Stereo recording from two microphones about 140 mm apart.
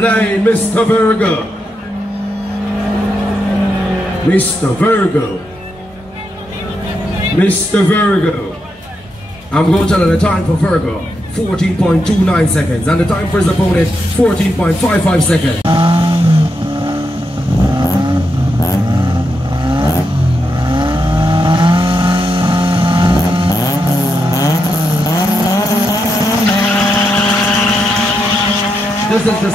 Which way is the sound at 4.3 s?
10° left (ahead or behind).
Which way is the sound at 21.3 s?
35° right (ahead or behind).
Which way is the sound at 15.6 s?
35° right (ahead or behind).